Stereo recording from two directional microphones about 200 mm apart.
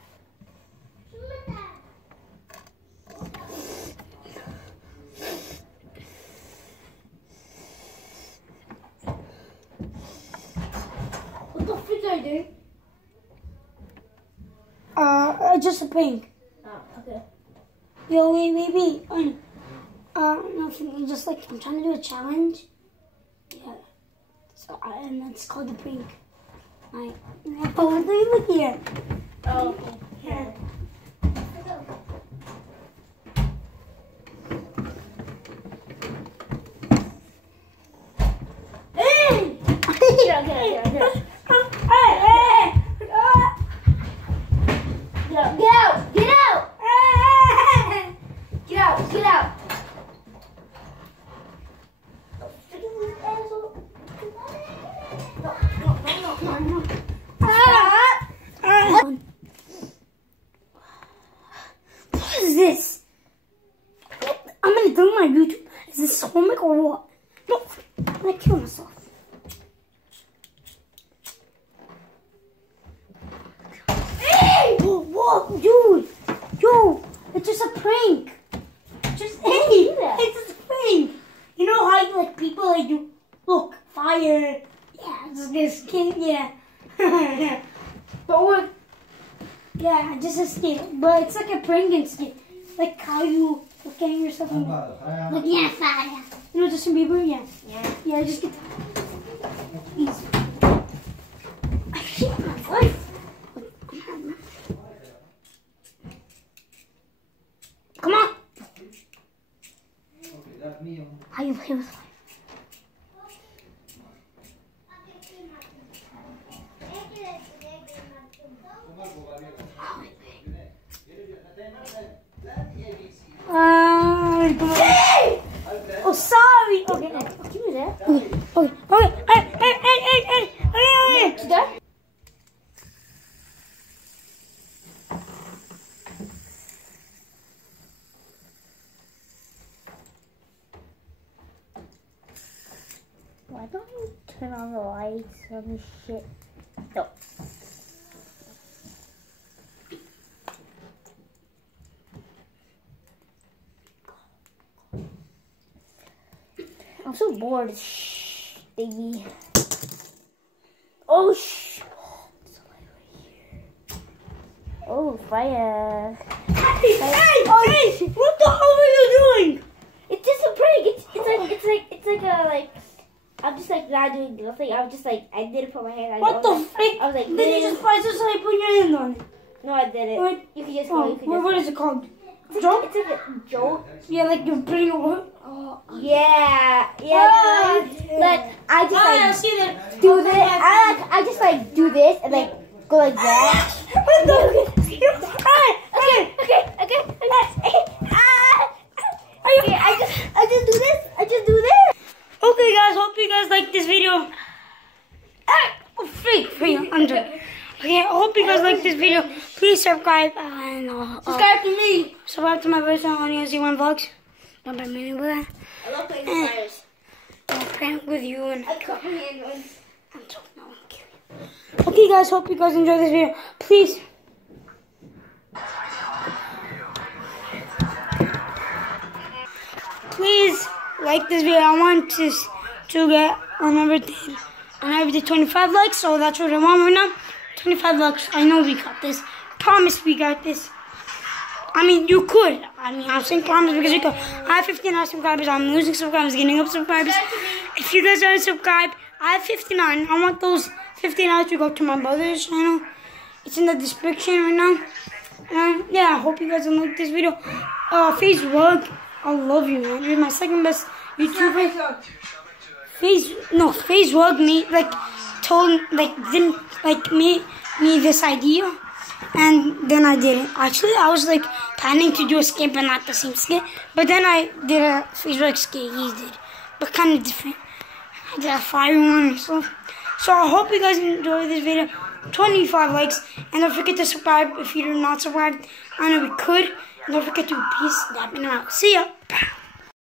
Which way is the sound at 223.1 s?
Centre (ahead or behind).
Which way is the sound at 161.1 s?
10° right (ahead or behind).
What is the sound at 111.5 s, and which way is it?
Dog, centre (ahead or behind).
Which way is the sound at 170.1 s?
35° right (ahead or behind).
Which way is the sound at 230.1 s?
5° left (ahead or behind).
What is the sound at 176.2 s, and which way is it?
A woman's voice, centre (ahead or behind).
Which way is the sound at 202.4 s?
5° left (ahead or behind).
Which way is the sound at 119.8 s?
5° right (ahead or behind).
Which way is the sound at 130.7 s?
10° left (ahead or behind).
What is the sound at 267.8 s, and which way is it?
A woman's voice, 5° right (ahead or behind).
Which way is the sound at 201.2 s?
15° right (ahead or behind).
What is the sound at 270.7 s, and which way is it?
A woman's voice, 5° left (ahead or behind).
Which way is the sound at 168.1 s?
5° left (ahead or behind).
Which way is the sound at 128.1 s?
15° right (ahead or behind).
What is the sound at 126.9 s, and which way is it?
Speech, 15° right (ahead or behind).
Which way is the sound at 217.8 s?
5° left (ahead or behind).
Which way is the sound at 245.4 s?
Centre (ahead or behind).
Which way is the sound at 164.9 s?
5° right (ahead or behind).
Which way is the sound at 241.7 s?
5° right (ahead or behind).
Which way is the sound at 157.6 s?
10° right (ahead or behind).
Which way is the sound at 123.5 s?
5° right (ahead or behind).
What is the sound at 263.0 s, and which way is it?
A woman's voice, 5° left (ahead or behind).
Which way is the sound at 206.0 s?
5° right (ahead or behind).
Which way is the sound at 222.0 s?
Centre (ahead or behind).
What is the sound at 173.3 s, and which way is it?
A woman's voice, 35° right (ahead or behind).